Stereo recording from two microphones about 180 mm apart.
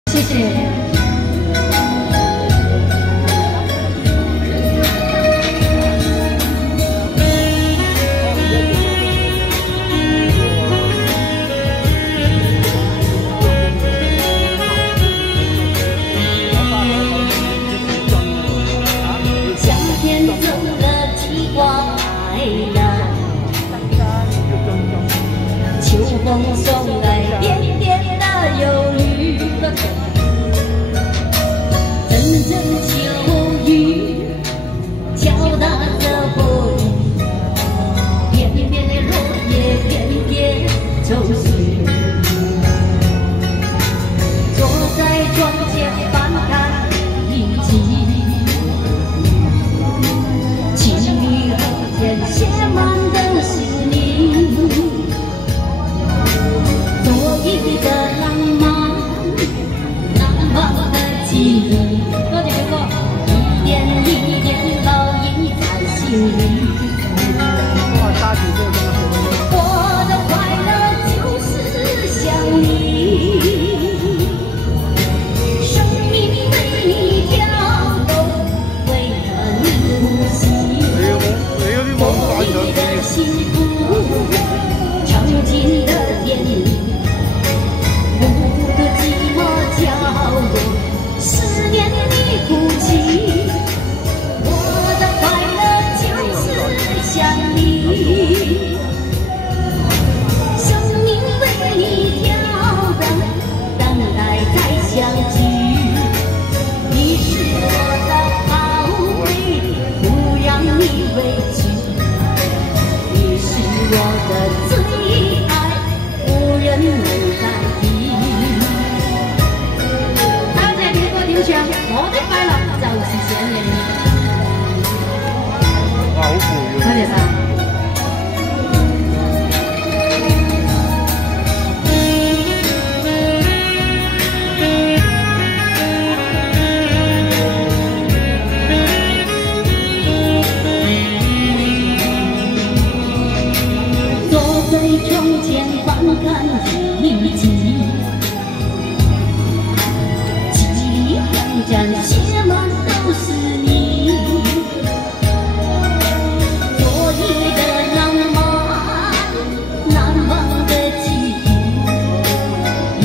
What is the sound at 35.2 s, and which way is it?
Music, 30° left (ahead or behind).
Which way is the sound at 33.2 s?
30° left (ahead or behind).